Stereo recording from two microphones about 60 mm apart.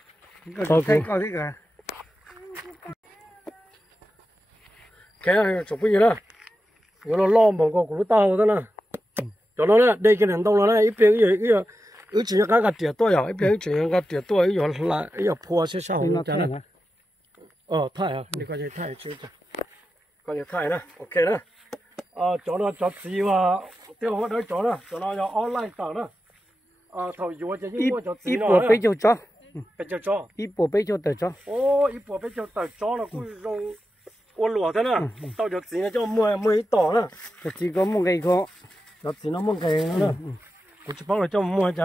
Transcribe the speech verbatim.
太高这个。cái này chụp cái gì đó, rồi nó lo một cái củ tao đó nè, cho nó nè, đây cái này đâu nó nè, ít cái gì cái gì, ít chỉ cái cái tiệt tôi à, ít cái chỉ cái tiệt tôi, rồi lại cái phua sẽ sao không chả nè, ờ thay à, đi coi gì thay chứ, coi gì thay nè, ok nè, ờ cho nó cho gì mà, tiêu hóa đấy cho nó, cho nó cho online tạo nè, ờ thầu dùa cho những mua cho gì nó, ít bộ bây giờ cho, bây giờ cho, ít bộ bây giờ tự cho, ô ít bộ bây giờ tự cho nó cũng dùng ô lúa thế nè, tao cho gì nó cho mười mười tỏ nè, chỉ có một cái khó, cho gì nó một cái nữa, cũng chỉ bảo là cho mua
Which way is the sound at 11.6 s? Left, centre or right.
Right.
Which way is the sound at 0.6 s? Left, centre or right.
Left.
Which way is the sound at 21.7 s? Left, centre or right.
Centre.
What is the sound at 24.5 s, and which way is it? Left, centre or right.
Speech, centre.